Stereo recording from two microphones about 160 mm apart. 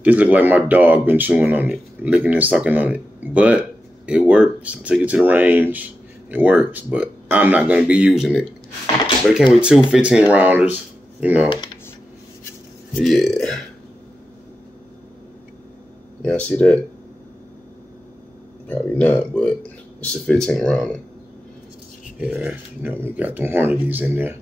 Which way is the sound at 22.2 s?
10° right (ahead or behind).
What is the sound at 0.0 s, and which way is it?
Speech, 10° right (ahead or behind).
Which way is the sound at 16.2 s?
10° left (ahead or behind).